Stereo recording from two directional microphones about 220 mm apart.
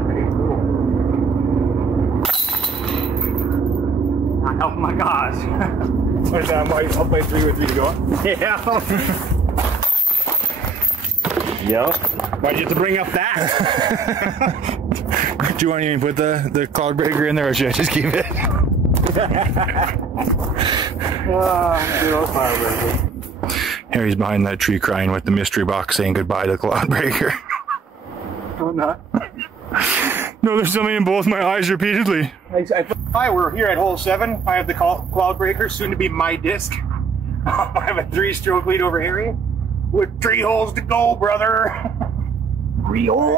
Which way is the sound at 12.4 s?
35° right (ahead or behind).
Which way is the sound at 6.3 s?
15° right (ahead or behind).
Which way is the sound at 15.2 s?
35° right (ahead or behind).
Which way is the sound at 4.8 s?
5° left (ahead or behind).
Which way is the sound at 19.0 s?
25° right (ahead or behind).